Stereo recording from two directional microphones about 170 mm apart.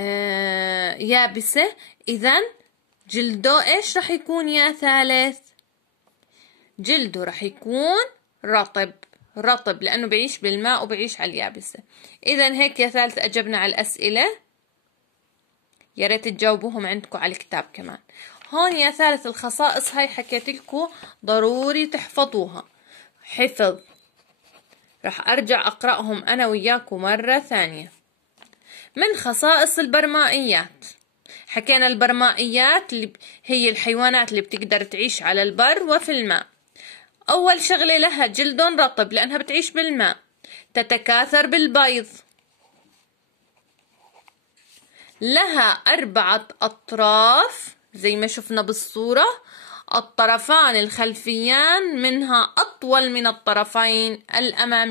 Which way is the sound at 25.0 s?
15° left (ahead or behind).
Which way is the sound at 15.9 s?
20° left (ahead or behind).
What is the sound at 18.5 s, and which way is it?
A woman's voice, 15° left (ahead or behind).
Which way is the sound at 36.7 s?
15° left (ahead or behind).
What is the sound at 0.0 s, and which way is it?
A woman's voice, 20° left (ahead or behind).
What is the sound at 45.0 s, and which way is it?
Speech, 15° left (ahead or behind).